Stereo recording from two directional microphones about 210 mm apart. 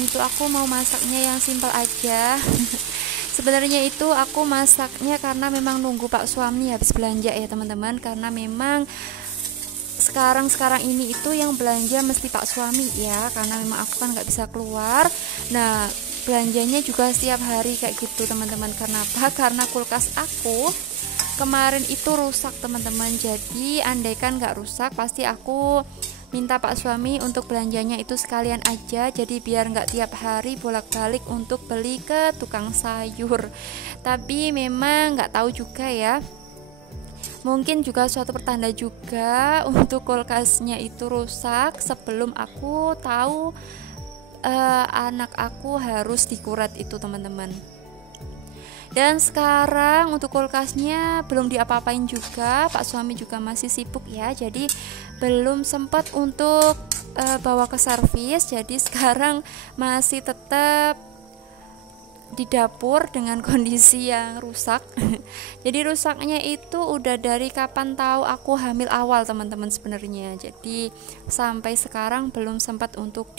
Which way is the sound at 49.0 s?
45° right (ahead or behind).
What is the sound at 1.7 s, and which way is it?
Speech, 50° right (ahead or behind).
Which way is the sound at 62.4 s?
50° right (ahead or behind).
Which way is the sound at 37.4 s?
45° right (ahead or behind).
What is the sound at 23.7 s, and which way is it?
A woman's voice, 50° right (ahead or behind).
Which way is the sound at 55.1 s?
45° right (ahead or behind).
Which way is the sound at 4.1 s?
45° right (ahead or behind).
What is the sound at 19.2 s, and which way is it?
A woman's voice, 50° right (ahead or behind).